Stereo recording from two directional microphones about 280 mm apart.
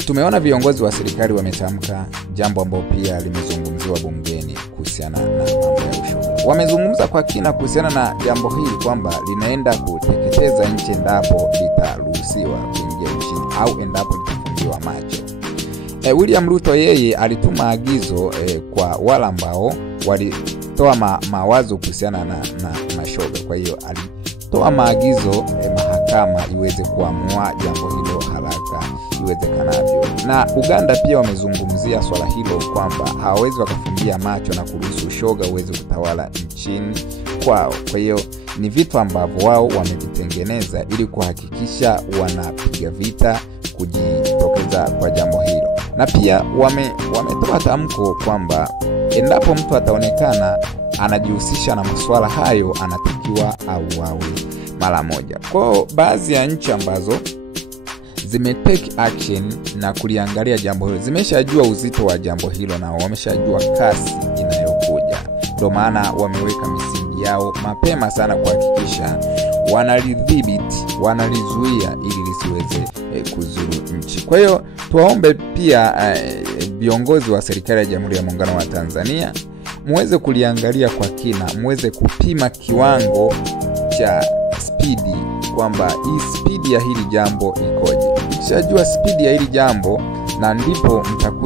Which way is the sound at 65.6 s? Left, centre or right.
Centre.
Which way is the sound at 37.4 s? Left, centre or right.
Centre.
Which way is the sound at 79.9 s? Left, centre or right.
Right.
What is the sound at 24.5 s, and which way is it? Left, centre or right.
Speech, centre.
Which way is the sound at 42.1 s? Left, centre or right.
Centre.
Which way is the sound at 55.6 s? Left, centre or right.
Right.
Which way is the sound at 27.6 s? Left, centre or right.
Centre.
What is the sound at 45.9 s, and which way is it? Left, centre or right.
Speech, centre.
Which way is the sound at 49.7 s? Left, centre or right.
Centre.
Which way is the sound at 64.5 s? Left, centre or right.
Centre.